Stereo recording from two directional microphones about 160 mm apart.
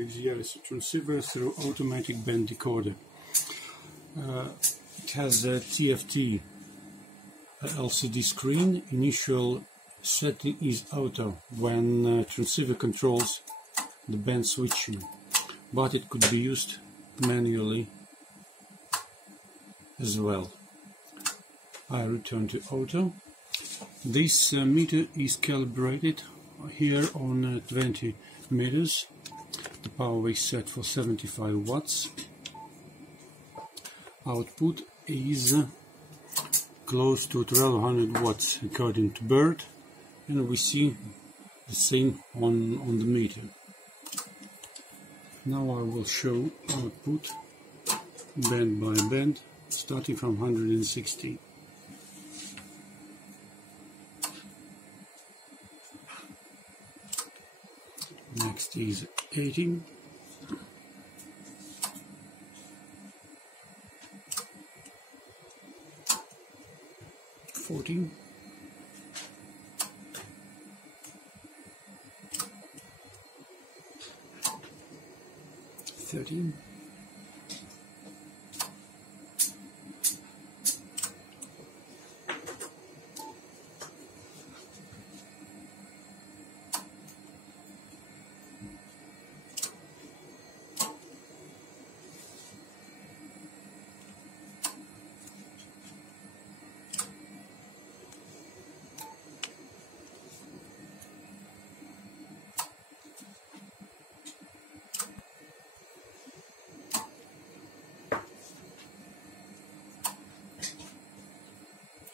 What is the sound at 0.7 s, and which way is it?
Speech, 30° right (ahead or behind).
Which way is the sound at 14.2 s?
35° right (ahead or behind).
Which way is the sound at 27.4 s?
25° right (ahead or behind).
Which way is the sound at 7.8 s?
35° right (ahead or behind).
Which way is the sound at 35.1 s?
20° right (ahead or behind).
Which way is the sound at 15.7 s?
35° right (ahead or behind).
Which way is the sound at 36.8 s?
15° right (ahead or behind).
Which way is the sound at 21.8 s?
30° right (ahead or behind).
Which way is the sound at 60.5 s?
15° right (ahead or behind).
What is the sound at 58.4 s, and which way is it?
Tick-tock, 20° right (ahead or behind).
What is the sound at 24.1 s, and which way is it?
Speech, 25° right (ahead or behind).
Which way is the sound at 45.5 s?
30° right (ahead or behind).